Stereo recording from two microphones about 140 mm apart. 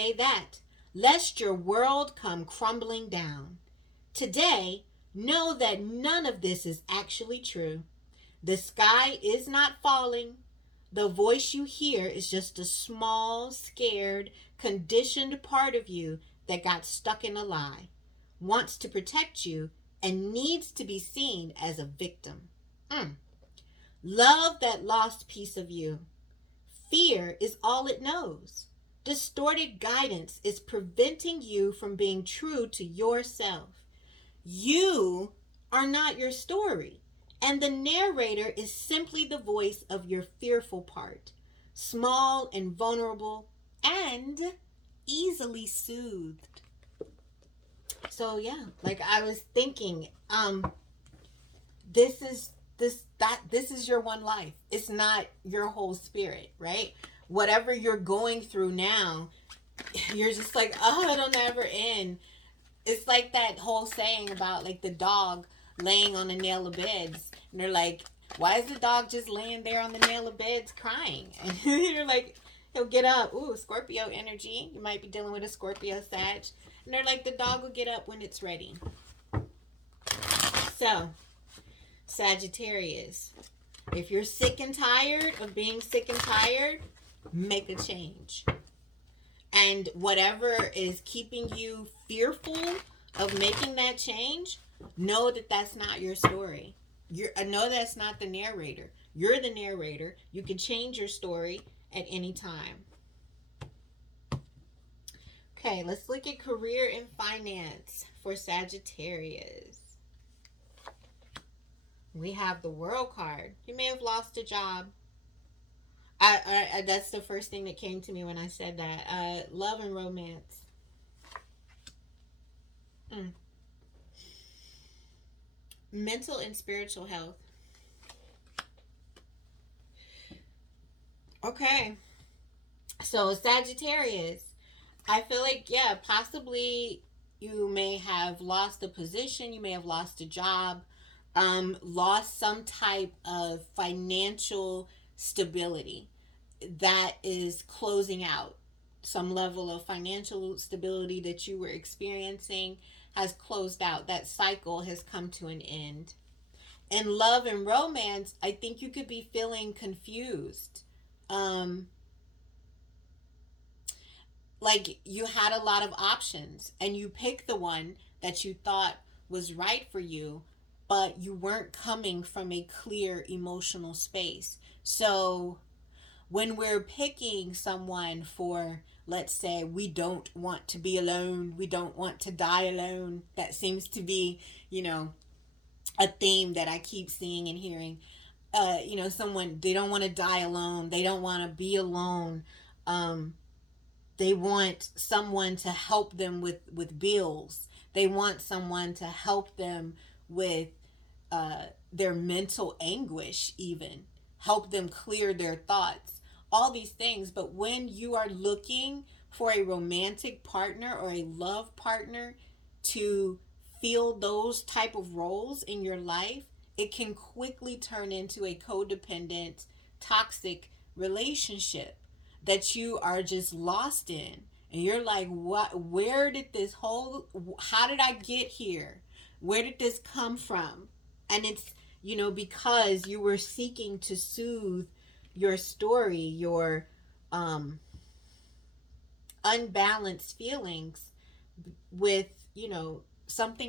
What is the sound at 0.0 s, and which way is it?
Speech, 35° left (ahead or behind).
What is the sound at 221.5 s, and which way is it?
Speech, 40° left (ahead or behind).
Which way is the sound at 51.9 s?
35° left (ahead or behind).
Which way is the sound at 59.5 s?
20° left (ahead or behind).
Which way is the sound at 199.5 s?
40° left (ahead or behind).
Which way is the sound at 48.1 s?
35° left (ahead or behind).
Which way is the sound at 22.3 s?
40° left (ahead or behind).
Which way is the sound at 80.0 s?
10° left (ahead or behind).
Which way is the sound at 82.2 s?
40° left (ahead or behind).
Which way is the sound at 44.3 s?
40° left (ahead or behind).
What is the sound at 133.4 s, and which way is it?
Speech, 35° left (ahead or behind).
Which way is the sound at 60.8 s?
40° left (ahead or behind).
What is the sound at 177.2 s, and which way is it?
Speech, 40° left (ahead or behind).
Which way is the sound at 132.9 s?
35° left (ahead or behind).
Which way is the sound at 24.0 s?
35° left (ahead or behind).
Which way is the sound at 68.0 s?
15° left (ahead or behind).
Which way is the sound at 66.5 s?
40° left (ahead or behind).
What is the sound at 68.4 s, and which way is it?
Speech, 40° left (ahead or behind).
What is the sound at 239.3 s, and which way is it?
A woman's voice, 35° left (ahead or behind).